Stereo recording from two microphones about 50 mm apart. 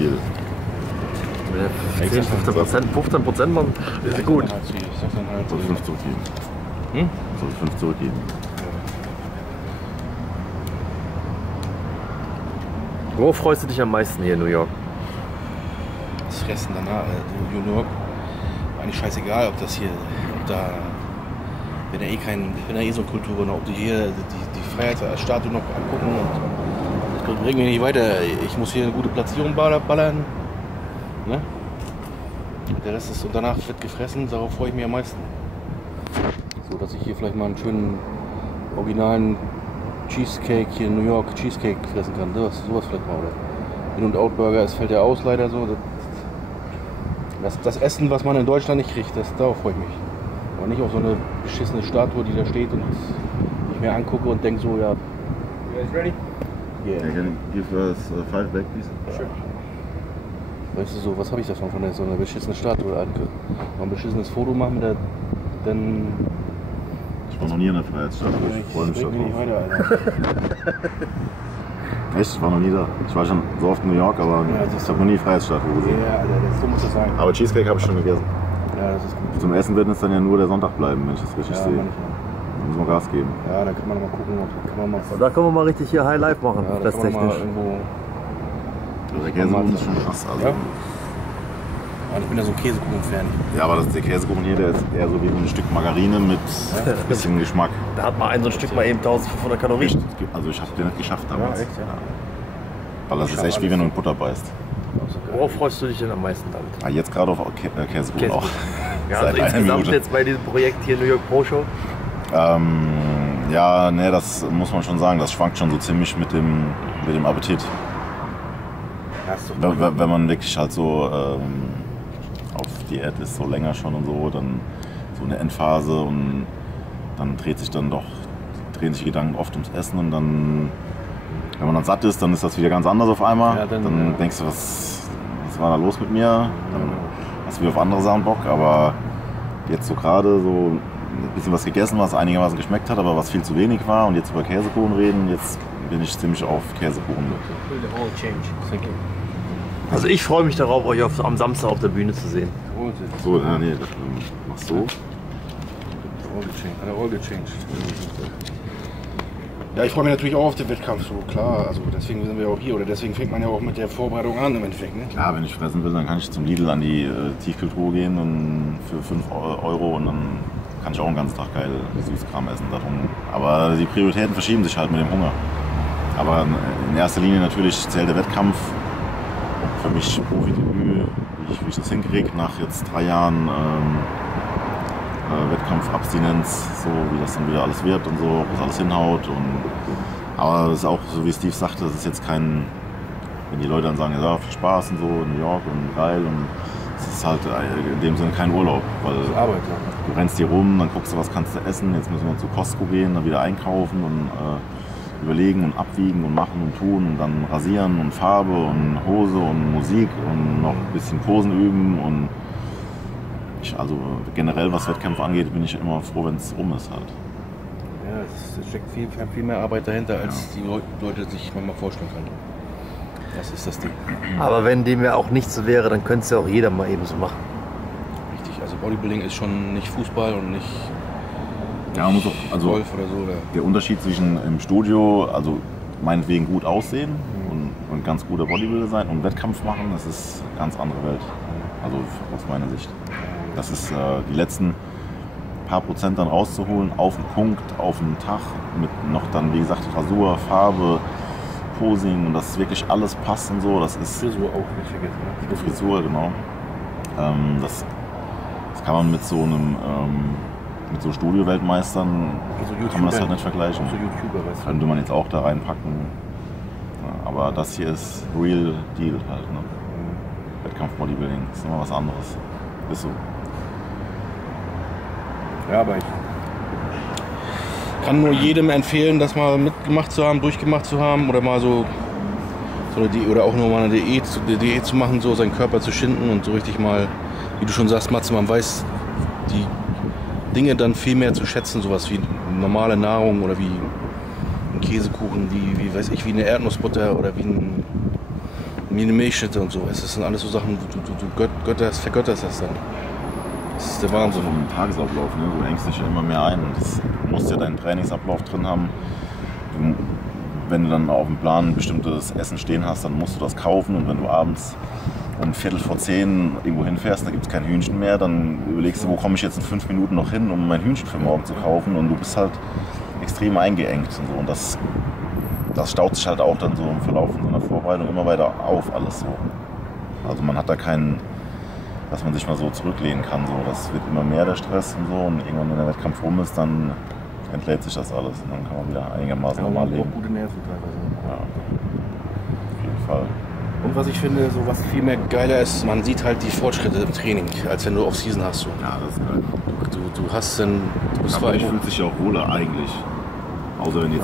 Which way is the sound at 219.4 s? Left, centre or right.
Centre.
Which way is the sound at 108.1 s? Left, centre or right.
Left.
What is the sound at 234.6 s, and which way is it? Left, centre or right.
Speech, centre.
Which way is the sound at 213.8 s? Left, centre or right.
Centre.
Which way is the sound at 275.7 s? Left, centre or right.
Right.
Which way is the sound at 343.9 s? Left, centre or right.
Right.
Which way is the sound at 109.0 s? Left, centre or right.
Centre.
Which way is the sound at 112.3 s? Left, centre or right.
Centre.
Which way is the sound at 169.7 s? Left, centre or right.
Centre.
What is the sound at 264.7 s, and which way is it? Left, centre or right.
Speech, centre.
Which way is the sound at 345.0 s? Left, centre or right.
Centre.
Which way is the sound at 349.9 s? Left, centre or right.
Centre.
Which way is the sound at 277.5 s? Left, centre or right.
Centre.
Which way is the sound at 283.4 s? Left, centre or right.
Centre.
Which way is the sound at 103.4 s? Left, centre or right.
Centre.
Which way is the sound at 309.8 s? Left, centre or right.
Centre.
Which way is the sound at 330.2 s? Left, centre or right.
Centre.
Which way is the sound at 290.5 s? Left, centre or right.
Centre.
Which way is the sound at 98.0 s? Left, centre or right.
Left.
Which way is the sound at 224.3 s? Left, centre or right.
Centre.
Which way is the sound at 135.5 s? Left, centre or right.
Centre.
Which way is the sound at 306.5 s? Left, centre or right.
Centre.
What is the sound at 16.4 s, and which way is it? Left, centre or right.
Speech, centre.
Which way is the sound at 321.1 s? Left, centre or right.
Right.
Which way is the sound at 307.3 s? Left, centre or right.
Centre.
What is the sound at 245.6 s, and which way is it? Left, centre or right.
Speech, centre.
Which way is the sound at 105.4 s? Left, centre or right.
Left.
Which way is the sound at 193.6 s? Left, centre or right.
Centre.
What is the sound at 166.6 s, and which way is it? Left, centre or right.
Speech, centre.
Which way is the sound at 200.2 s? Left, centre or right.
Centre.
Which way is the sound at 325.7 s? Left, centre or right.
Centre.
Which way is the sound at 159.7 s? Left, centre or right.
Centre.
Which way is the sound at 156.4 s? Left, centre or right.
Right.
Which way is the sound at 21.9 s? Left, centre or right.
Centre.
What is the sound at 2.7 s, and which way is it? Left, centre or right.
Speech, centre.